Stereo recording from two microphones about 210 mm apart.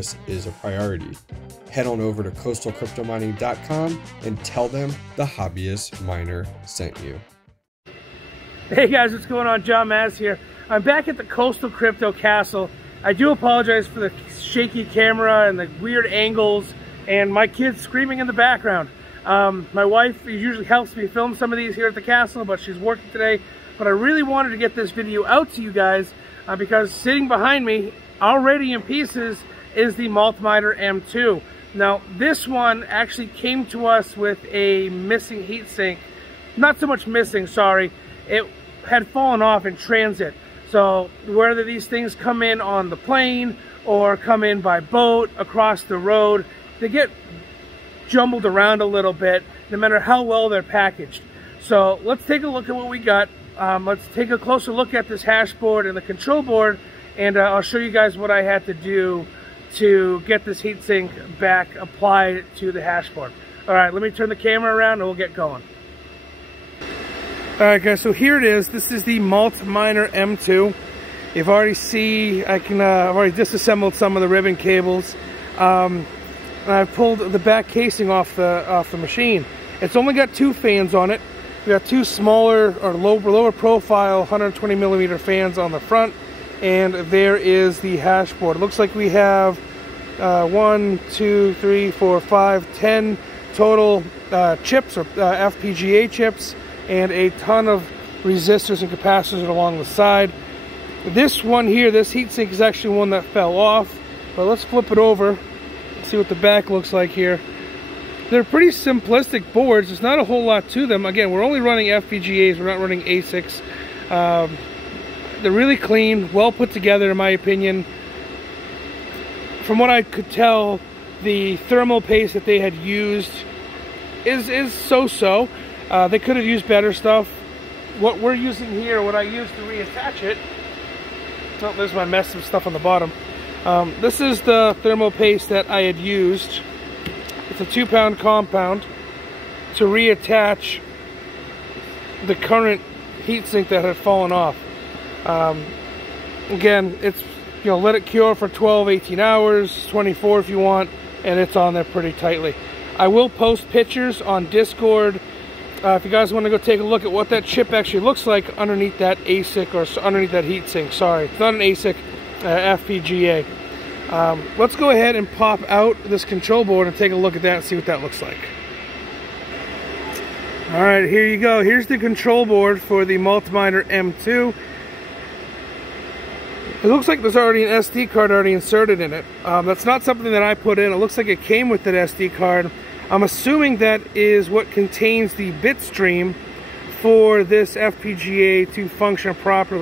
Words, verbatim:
this is a priority. Head on over to coastal crypto mining dot com and tell them the Hobbyist Miner sent you. Hey guys, what's going on? John Maz here. I'm back at the Coastal Crypto Castle. I do apologize for the shaky camera and the weird angles and my kids screaming in the background. Um, my wife usually helps me film some of these here at the castle, but she's working today. But I really wanted to get this video out to you guys uh, because sitting behind me, already in pieces, is the Multiminer M two. Now, this one actually came to us with a missing heatsink. Not so much missing, sorry. It had fallen off in transit. So whether these things come in on the plane or come in by boat across the road, they get jumbled around a little bit no matter how well they're packaged. So let's take a look at what we got. Um, let's take a closer look at this hash board and the control board, and uh, I'll show you guys what I had to do to get this heatsink back applied to the hash board. All right, let me turn the camera around and we'll get going. All right guys, so here it is. This is the Multiminer M two. You've already see, I can, uh, I've already disassembled some of the ribbon cables. Um, I've pulled the back casing off the off the machine. It's only got two fans on it. We got two smaller or low, lower profile one hundred twenty millimeter fans on the front, and there is the hash board. It looks like we have uh, one, two, three, four, five, ten total uh, chips or uh, F P G A chips, and a ton of resistors and capacitors along the side. This one here, this heatsink, is actually one that fell off, but let's flip it over. See what the back looks like here. They're pretty simplistic boards. There's not a whole lot to them. Again, we're only running F P G As. We're not running A SICs. Um, they're really clean, well put together in my opinion. From what I could tell, the thermal paste that they had used is is so-so. Uh, they could have used better stuff. What we're using here, what I used to reattach it. Oh, there's my mess of stuff on the bottom. Um, this is the thermal paste that I had used. It's a two pound compound to reattach the current heatsink that had fallen off. Um, again, it's, you know, let it cure for twelve, eighteen hours, twenty-four if you want, and it's on there pretty tightly. I will post pictures on Discord uh, if you guys want to go take a look at what that chip actually looks like underneath that A SIC, or underneath that heatsink. Sorry, it's not an A SIC. Uh, F P G A. Um, let's go ahead and pop out this control board and take a look at that and see what that looks like. All right, here you go. Here's the control board for the Multiminer M two. It looks like there's already an S D card already inserted in it. Um, that's not something that I put in. It looks like it came with that S D card. I'm assuming that is what contains the bit stream for this F P G A to function properly.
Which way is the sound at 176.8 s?
5° left (ahead or behind).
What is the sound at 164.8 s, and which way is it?
Speech, 15° right (ahead or behind).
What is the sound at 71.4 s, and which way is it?
Speech, 10° right (ahead or behind).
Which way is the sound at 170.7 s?
5° left (ahead or behind).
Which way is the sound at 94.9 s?
Centre (ahead or behind).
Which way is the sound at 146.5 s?
Centre (ahead or behind).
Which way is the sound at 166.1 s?
20° right (ahead or behind).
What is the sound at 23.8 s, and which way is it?
Speech, 5° right (ahead or behind).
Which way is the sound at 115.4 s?
5° right (ahead or behind).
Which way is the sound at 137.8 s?
5° right (ahead or behind).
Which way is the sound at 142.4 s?
5° right (ahead or behind).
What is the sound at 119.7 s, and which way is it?
Speech, 5° right (ahead or behind).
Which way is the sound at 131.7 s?
5° left (ahead or behind).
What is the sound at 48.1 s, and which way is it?
Speech, 10° right (ahead or behind).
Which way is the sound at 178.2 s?
5° right (ahead or behind).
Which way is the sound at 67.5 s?
5° right (ahead or behind).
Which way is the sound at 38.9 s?
5° right (ahead or behind).